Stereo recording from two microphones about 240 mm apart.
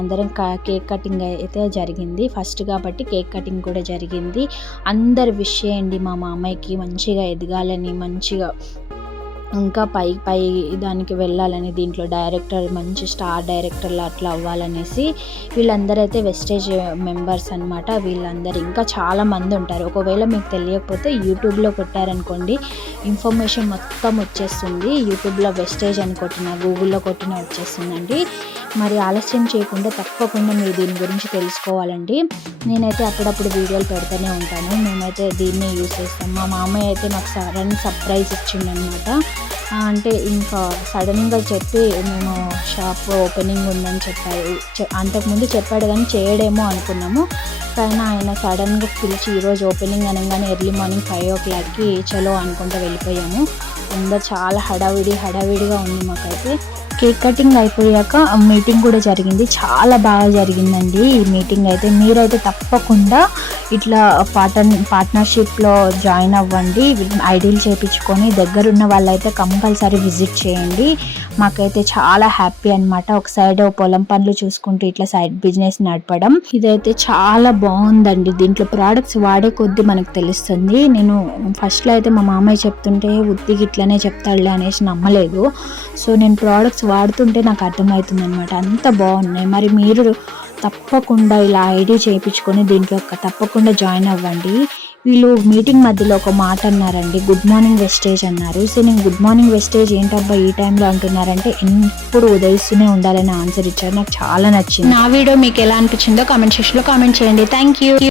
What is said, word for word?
అందరం cake cutting అయితే జరిగింది. ఫస్ట్ కాబట్టి కేక్ కటింగ్ కూడా జరిగింది. అందరు విష్ చేయండి మా మామయ్యకి మంచిగా ఎదగాలని, మంచిగా ఇంకా పై పై దానికి వెళ్ళాలని, దీంట్లో డైరెక్టర్ మంచి స్టార్ డైరెక్టర్లు అట్లా అవ్వాలనేసి. వీళ్ళందరూ అయితే వెస్టేజ్ మెంబర్స్ అనమాట. వీళ్ళందరూ ఇంకా చాలామంది ఉంటారు. ఒకవేళ మీకు తెలియకపోతే యూట్యూబ్లో కొట్టారనుకోండి ఇన్ఫర్మేషన్ మొత్తం వచ్చేస్తుంది. యూట్యూబ్లో వెస్టేజ్ అని కొట్టిన, గూగుల్లో కొట్టిన వచ్చేస్తుందండి. మరి ఆలస్యం చేయకుండా తప్పకుండా మీరు దీని గురించి తెలుసుకోవాలండి. నేనైతే అప్పుడప్పుడు వీడియోలు పెడుతూనే ఉంటాను. మేమైతే దీన్నే యూజ్ చేస్తాం. మా మామయ్య అయితే నాకు సడన్ సర్ప్రైజ్ ఇచ్చిండనమాట. అంటే ఇంకా సడన్గా చెప్పి మేము షాప్ ఓపెనింగ్ ఉందని చెప్పారు. అంతకుముందు చెప్పాడు కానీ చేయడేమో అనుకున్నాము. కానీ ఆయన సడన్గా పిలిచి ఈరోజు ఓపెనింగ్ అనగానే ఎర్లీ మార్నింగ్ ఫైవ్ ఓ క్లాక్కి చలో అనుకుంటూ వెళ్ళిపోయాము. అందరు చాలా హడావిడి హడావిడిగా ఉంది మాకైతే. కేక్ కటింగ్ అయిపోయాక మీటింగ్ కూడా జరిగింది. చాలా బాగా జరిగిందండి ఈ మీటింగ్ అయితే. మీరైతే తప్పకుండా ఇట్లా పార్టన్ పార్ట్నర్షిప్లో జాయిన్ అవ్వండి. ఐడీలు చేయించుకొని దగ్గరున్న వాళ్ళైతే కంపల్సరీ విజిట్ చేయండి. మాకైతే చాలా హ్యాపీ అనమాట. ఒక సైడ్ పొలం పనులు చూసుకుంటూ ఇట్లా సైడ్ బిజినెస్ నడపడం ఇదైతే చాలా బాగుందండి. దీంట్లో ప్రోడక్ట్స్ వాడే కొద్దీ మనకు తెలుస్తుంది. నేను ఫస్ట్లో అయితే మా మామయ్య చెప్తుంటే ఉత్తికి ఇట్లనే చెప్తాడులే అనేసి నమ్మలేదు. సో నేను ప్రోడక్ట్స్ వాడుతుంటే నాకు అర్థమవుతుంది అనమాట. అంత బాగున్నాయి. మరి మీరు తప్పకుండా ఇలా ఐడి చేయించుకొని దీంట్లో తప్పకుండా జాయిన్ అవ్వండి. వీళ్ళు మీటింగ్ మధ్యలో ఒక మాట అన్నారండి, గుడ్ మార్నింగ్ వెస్టేజ్ అన్నారు. సో నేను గుడ్ మార్నింగ్ వెస్టేజ్ ఏంటబ్బా ఈ టైంలో అంటున్నారంటే ఎప్పుడు ఉదయిస్తూనే ఉండాలని ఆన్సర్ ఇచ్చారు. నాకు చాలా నచ్చింది. నా వీడియో మీకు ఎలా అనిపించిందో కామెంట్ సెక్షన్లో కామెంట్ చేయండి. Thank you.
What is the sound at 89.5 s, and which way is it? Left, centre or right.
Speech, centre.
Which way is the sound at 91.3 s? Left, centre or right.
Centre.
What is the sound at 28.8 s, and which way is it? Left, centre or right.
Speech, centre.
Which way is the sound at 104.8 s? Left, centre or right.
Left.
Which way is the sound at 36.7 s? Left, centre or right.
Centre.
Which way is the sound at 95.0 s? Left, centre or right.
Centre.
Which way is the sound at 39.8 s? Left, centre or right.
Centre.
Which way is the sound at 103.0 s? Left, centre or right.
Centre.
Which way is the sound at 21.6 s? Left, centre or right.
Centre.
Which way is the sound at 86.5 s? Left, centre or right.
Centre.